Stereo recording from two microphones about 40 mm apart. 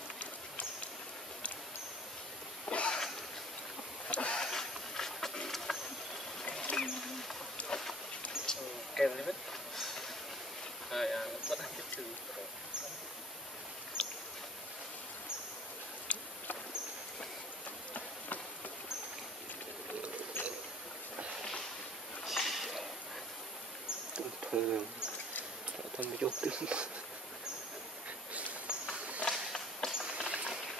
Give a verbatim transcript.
Kèm lên rồi à, nó vẫn tiếp trừ tụi thường thầm vô tính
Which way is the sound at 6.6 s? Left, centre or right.
Left.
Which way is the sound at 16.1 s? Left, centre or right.
Left.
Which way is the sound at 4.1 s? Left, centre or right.
Left.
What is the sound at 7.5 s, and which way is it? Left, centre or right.
Insect, left.